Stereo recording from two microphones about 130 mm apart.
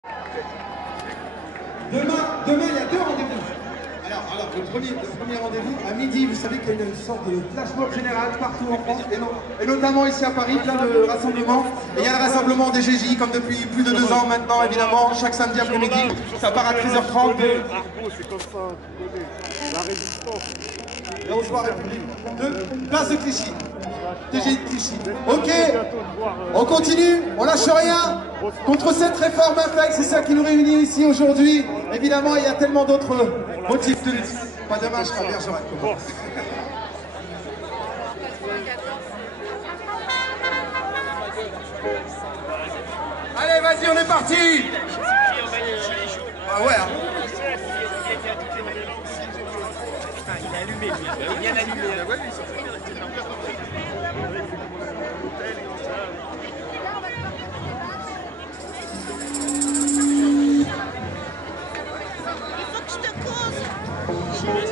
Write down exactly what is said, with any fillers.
Demain, demain, il y a deux rendez-vous. Alors, alors le, premier, le premier rendez-vous, à midi, vous savez qu'il y a une sorte de flash mob général partout en France, et, non, et notamment ici à Paris, plein de rassemblements. Et il y a le rassemblement des G J, comme depuis plus de deux ans maintenant, évidemment, chaque samedi après-midi. Ça part à treize heures trente. De... c'est comme ça, tu connais. La résistance. Là où je vois République. De place de Clichy. T G I de Clichy. Ok, on continue, on lâche rien. Contre cette réforme infecte, c'est ça qui nous réunit ici aujourd'hui. Évidemment, il y a tellement d'autres motifs de lutte. Pas dommage, je serai Bergerac. Allez, vas-y, on est parti. Ah ouais. Putain, il est allumé, il est bien allumé.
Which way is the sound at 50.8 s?
15° left (ahead or behind).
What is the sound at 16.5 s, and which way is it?
A man's voice, 30° left (ahead or behind).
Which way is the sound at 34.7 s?
35° left (ahead or behind).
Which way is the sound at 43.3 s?
10° left (ahead or behind).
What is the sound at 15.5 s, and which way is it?
Speech, 10° left (ahead or behind).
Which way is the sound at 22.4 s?
20° left (ahead or behind).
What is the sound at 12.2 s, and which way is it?
A man's voice, 35° left (ahead or behind).